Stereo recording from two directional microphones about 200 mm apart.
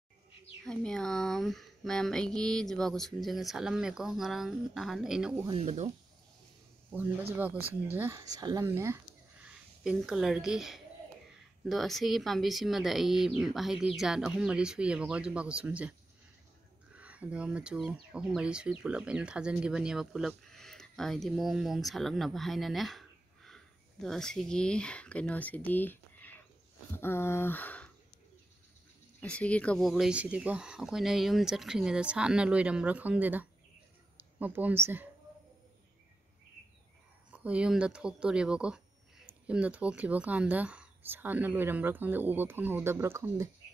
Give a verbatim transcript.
Hai ma'am, ma'am aigi juba kusum je salam me ko ngarang nahan aina uhan bado. Uhan ba juba kusum je salam me pink color gi do asigi pambi sima da ai haidi jat ahum mari sui ba ko juba kusum je. Ado machu ahum mari sui pulap aina thajan gi bani ba pulap aidi mong mong salak na ba haina ne. Do asigi kaino sidi uh asigi kabok lei sidi ko akoina yum chatkhringe da chana loiram ra khangde da mapom se ko yum da thok to re ba ko yum da thok ki ba kan da chana loiram ra khangde uba phang ho da bra khangde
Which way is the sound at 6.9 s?
10° right (ahead or behind).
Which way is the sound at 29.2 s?
5° left (ahead or behind).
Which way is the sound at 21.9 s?
Centre (ahead or behind).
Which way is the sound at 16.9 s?
5° right (ahead or behind).